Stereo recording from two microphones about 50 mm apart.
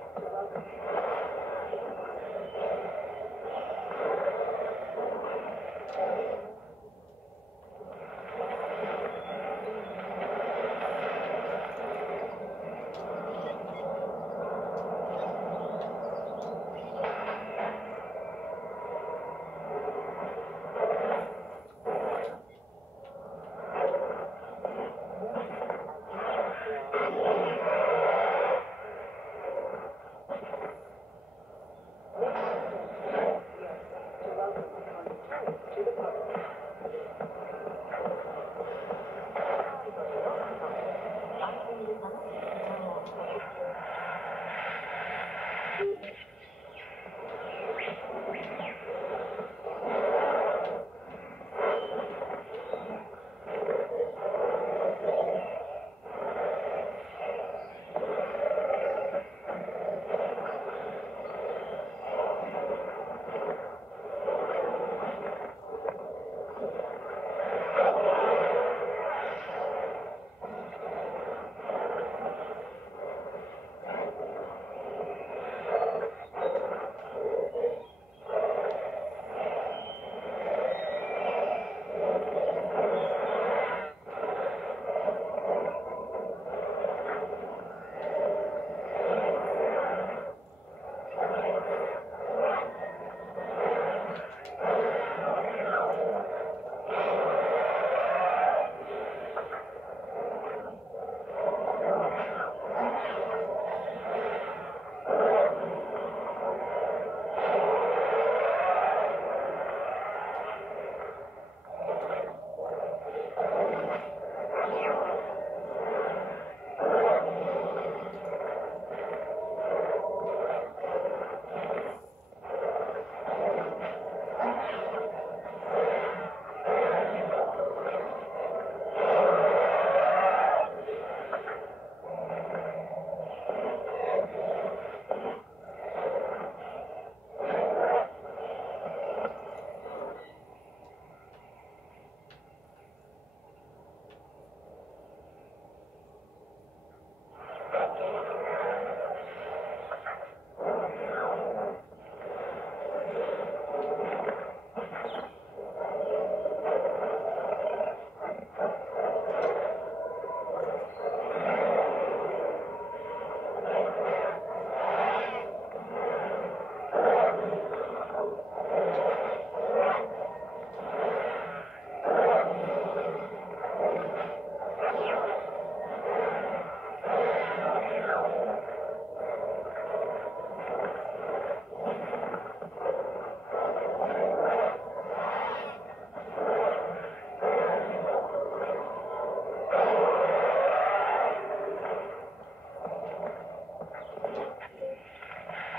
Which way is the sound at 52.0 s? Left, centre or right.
Left.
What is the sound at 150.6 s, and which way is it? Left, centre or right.
Radio, left.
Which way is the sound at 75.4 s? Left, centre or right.
Centre.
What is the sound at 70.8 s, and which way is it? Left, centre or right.
Vehicle, centre.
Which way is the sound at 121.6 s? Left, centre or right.
Centre.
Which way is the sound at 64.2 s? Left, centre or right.
Centre.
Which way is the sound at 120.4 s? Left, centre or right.
Centre.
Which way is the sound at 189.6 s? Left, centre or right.
Centre.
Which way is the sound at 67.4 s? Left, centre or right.
Centre.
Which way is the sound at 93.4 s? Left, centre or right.
Centre.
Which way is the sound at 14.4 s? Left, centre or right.
Centre.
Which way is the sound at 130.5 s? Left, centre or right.
Centre.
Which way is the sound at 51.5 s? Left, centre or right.
Centre.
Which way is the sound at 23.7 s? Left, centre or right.
Left.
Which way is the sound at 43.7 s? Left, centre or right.
Centre.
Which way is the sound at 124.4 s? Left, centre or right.
Centre.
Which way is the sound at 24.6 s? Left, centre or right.
Left.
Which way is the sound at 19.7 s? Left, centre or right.
Centre.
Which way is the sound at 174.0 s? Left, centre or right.
Centre.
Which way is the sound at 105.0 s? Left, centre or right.
Centre.